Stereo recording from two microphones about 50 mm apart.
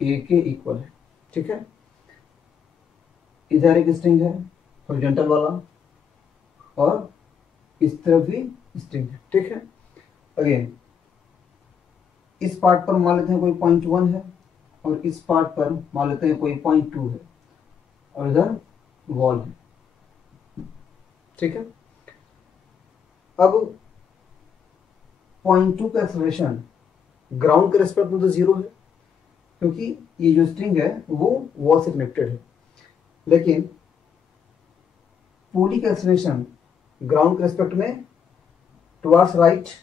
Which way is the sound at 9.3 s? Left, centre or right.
Left.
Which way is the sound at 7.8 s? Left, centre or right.
Centre.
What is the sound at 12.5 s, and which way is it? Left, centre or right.
Speech, centre.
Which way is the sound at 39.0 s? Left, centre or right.
Centre.